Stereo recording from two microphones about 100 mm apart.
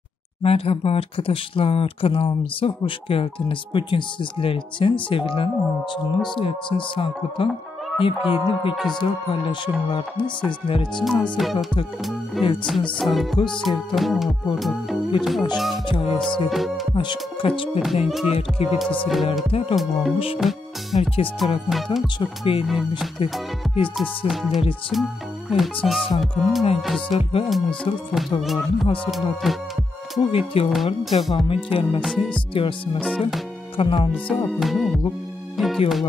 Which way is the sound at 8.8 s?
55° left (ahead or behind).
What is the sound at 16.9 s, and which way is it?
Speech, 55° left (ahead or behind).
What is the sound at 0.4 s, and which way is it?
Speech, 90° left.